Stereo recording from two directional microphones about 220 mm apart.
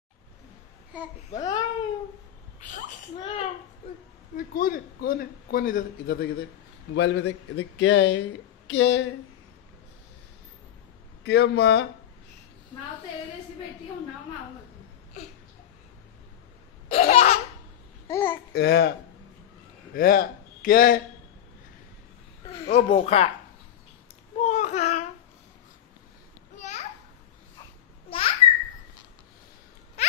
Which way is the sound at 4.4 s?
40° left (ahead or behind).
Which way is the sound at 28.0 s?
25° left (ahead or behind).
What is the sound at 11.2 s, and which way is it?
Speech, 50° left (ahead or behind).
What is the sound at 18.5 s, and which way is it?
Speech, 45° left (ahead or behind).